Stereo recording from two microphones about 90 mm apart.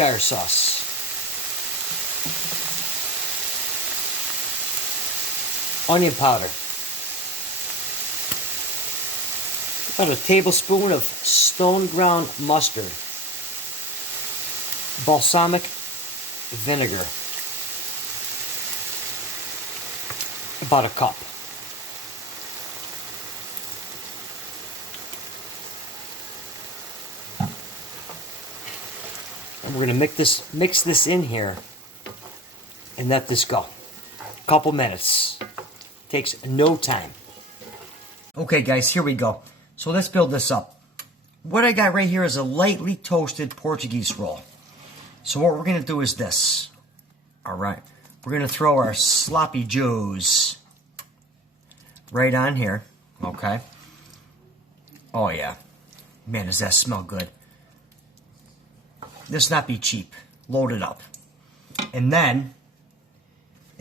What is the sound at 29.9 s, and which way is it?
Speech, 75° left (ahead or behind).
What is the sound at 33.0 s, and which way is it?
Speech, 90° left.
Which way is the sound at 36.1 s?
75° left (ahead or behind).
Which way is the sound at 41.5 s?
15° left (ahead or behind).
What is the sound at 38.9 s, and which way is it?
Speech, 30° left (ahead or behind).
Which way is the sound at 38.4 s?
20° left (ahead or behind).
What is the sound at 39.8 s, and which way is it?
Speech, 20° left (ahead or behind).